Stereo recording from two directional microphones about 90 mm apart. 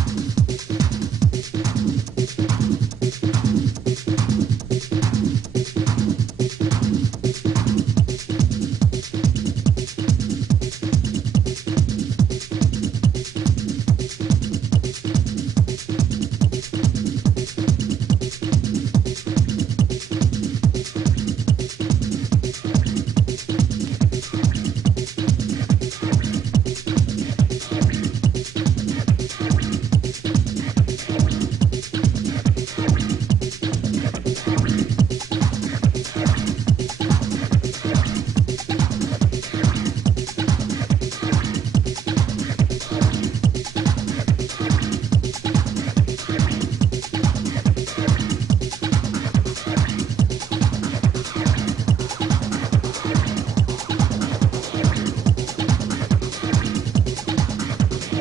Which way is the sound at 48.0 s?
45° right (ahead or behind).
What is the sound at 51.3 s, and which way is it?
Music, 40° right (ahead or behind).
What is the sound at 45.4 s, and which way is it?
Music, 45° right (ahead or behind).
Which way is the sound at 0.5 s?
45° right (ahead or behind).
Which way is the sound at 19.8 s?
45° right (ahead or behind).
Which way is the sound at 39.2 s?
45° right (ahead or behind).